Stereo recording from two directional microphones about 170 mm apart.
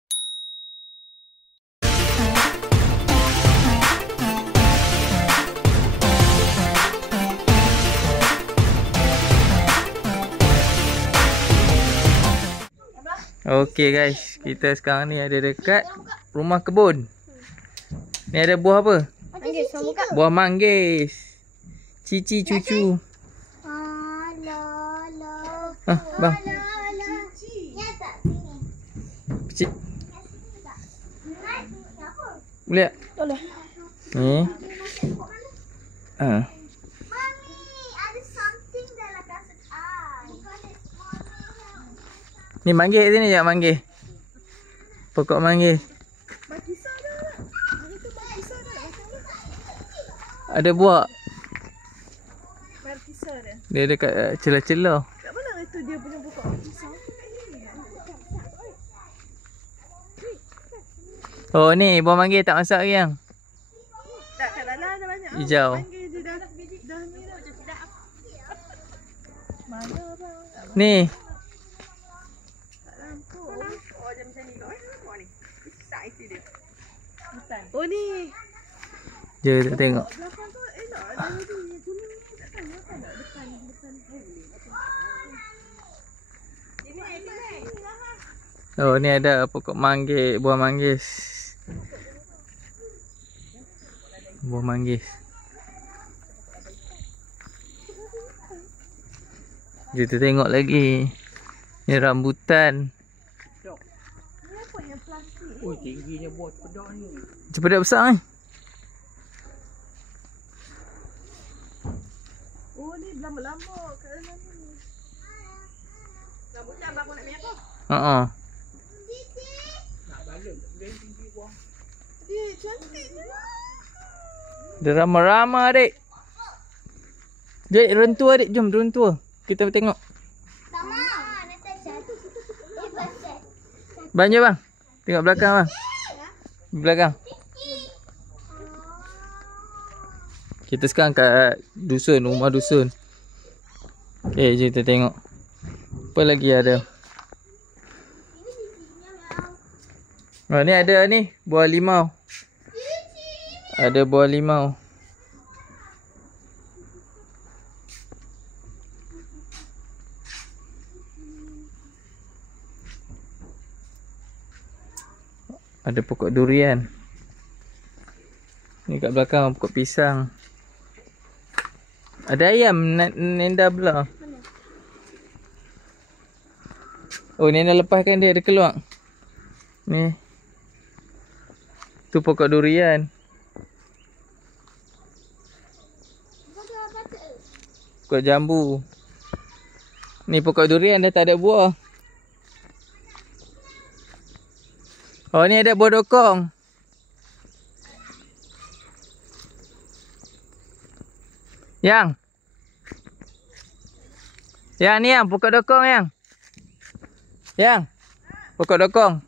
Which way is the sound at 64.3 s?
65° right (ahead or behind).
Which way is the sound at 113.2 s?
15° right (ahead or behind).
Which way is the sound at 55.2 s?
90° right.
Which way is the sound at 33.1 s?
30° right (ahead or behind).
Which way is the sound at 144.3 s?
30° right (ahead or behind).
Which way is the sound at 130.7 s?
40° left (ahead or behind).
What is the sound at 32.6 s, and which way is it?
Speech, 15° right (ahead or behind).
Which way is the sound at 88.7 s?
15° right (ahead or behind).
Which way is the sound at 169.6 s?
20° right (ahead or behind).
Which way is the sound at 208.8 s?
10° right (ahead or behind).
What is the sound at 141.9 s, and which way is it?
Speech, 30° right (ahead or behind).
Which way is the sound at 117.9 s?
25° right (ahead or behind).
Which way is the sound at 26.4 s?
60° right (ahead or behind).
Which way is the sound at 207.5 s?
25° right (ahead or behind).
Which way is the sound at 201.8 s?
5° right (ahead or behind).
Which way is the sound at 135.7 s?
20° left (ahead or behind).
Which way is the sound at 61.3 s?
30° right (ahead or behind).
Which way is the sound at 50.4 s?
25° right (ahead or behind).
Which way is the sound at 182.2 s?
Centre (ahead or behind).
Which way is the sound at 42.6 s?
15° right (ahead or behind).